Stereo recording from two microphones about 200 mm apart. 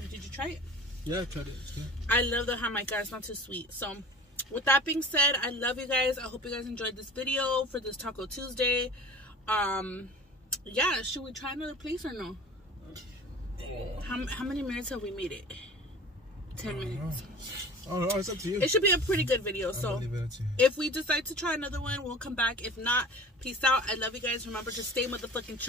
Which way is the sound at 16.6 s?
5° left (ahead or behind).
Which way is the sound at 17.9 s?
15° right (ahead or behind).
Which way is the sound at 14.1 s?
5° left (ahead or behind).